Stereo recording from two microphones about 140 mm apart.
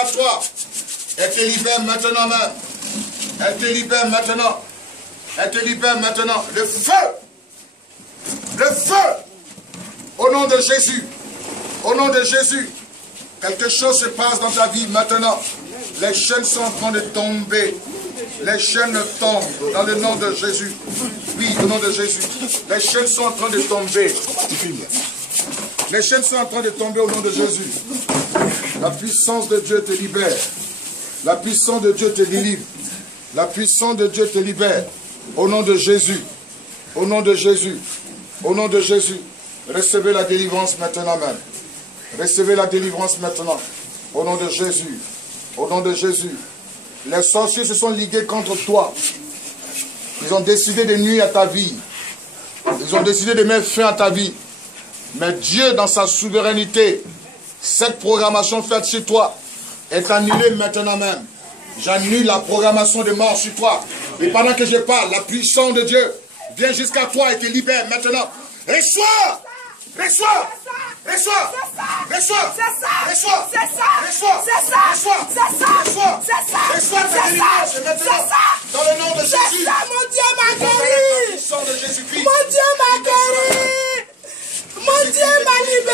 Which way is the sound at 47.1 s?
25° right (ahead or behind).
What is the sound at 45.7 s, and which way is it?
Speech, 30° right (ahead or behind).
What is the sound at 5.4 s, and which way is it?
A man's voice, 40° right (ahead or behind).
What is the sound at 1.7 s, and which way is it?
Speech, 60° right (ahead or behind).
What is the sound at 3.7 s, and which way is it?
Speech, 50° right (ahead or behind).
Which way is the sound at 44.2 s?
30° right (ahead or behind).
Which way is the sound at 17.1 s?
25° right (ahead or behind).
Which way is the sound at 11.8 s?
30° right (ahead or behind).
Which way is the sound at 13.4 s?
35° right (ahead or behind).